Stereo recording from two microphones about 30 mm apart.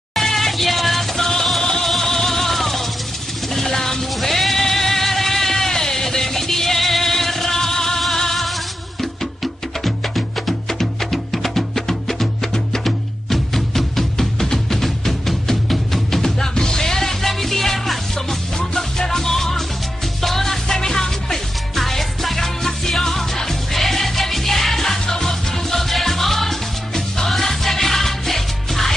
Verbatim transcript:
Ellas son las mujeres de mi tierra. Las mujeres de mi tierra somos frutos del amor, todas semejantes a esta gran nación. Las mujeres de mi tierra somos frutos del amor, todas semejantes a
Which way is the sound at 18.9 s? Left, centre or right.
Centre.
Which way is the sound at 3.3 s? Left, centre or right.
Centre.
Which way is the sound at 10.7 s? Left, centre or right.
Centre.